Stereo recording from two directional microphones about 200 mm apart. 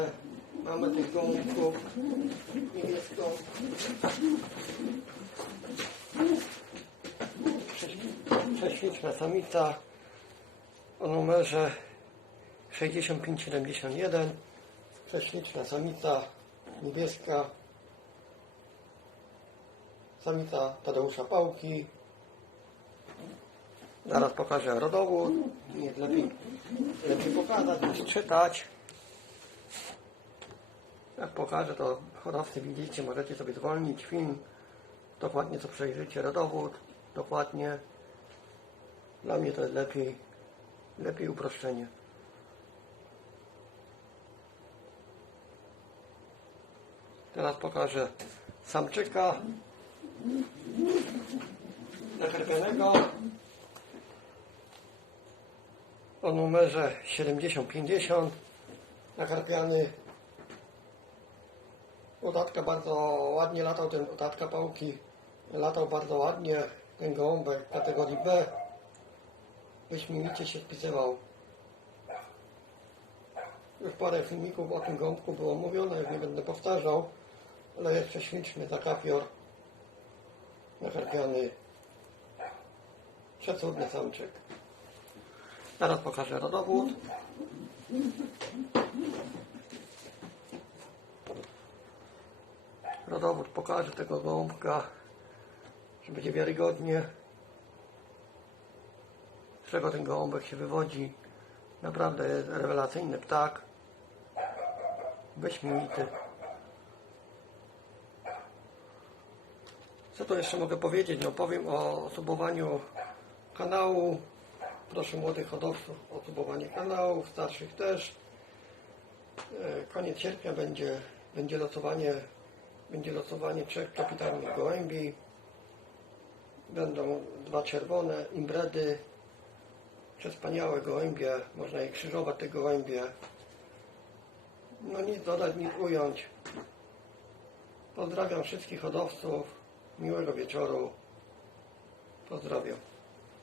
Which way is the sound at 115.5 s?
5° right (ahead or behind).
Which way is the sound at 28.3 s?
5° left (ahead or behind).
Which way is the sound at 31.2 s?
5° right (ahead or behind).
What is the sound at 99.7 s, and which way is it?
A man's voice, 5° left (ahead or behind).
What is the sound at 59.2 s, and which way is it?
Speech, 20° right (ahead or behind).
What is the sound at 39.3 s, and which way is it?
A man's voice, 5° left (ahead or behind).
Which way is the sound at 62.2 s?
25° right (ahead or behind).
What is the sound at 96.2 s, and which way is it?
A man's voice, 10° left (ahead or behind).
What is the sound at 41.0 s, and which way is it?
Speech, centre (ahead or behind).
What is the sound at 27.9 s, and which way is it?
Speech, 30° left (ahead or behind).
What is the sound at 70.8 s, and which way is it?
Speech, 25° right (ahead or behind).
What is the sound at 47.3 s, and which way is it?
Speech, 5° right (ahead or behind).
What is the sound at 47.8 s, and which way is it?
A man's voice, 5° right (ahead or behind).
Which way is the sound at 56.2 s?
5° right (ahead or behind).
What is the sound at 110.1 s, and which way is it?
A man's voice, centre (ahead or behind).